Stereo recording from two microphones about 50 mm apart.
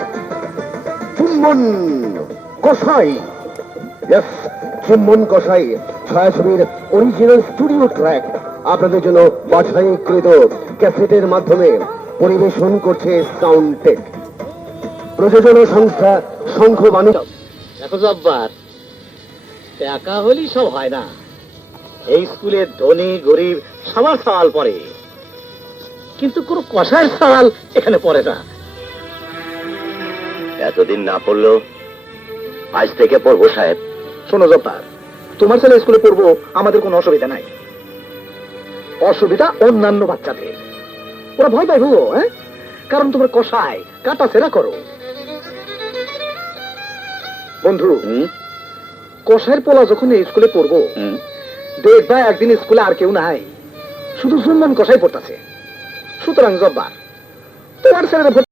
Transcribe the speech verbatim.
চুম্বন গোসাই, ইয়েস চুম্বন গোসাই ছায়াছবির original studio track আপনাদের জন্য বাছাইকৃত ক্যাসেটের মাধ্যমে পরিবেশন করছে সাউন্ড টেক। প্রযোজনা সংস্থা শঙ্খ বাণী। দেখো জব্বার, টাকা হলেই সব হয় না। এই স্কুলে ধনী গরিব সবার সওয়াল পড়ে, কিন্তু কোন কষার সওয়াল এখানে পড়ে না। এতদিন না পড়লো, আজ থেকে পড়বো সাহেব। শোনো জব্বার, তোমার ছেলে স্কুলে পড়বো, আমাদের কোনো অসুবিধা নাই। অসুবিধা অন্যান্য বাচ্চাদের, ওরা ভয় পাইব, হ্যাঁ, কারণ তোমরা কষায় কাটা সেরা করো। বন্ধু, কষায়ের পোলা যখন এই স্কুলে পড়বো, দেখবা একদিন স্কুলে আর কেউ নাই, শুধু চুম্বন কষাই পড়তেছে। সুতরাং জব্বার, তোমার ছেলের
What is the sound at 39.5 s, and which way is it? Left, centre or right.
Speech, centre.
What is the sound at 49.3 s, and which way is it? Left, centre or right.
Speech, right.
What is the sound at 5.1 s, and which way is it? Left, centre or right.
A man's voice, right.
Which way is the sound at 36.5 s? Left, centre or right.
Right.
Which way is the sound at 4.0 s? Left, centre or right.
Right.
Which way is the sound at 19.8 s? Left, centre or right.
Right.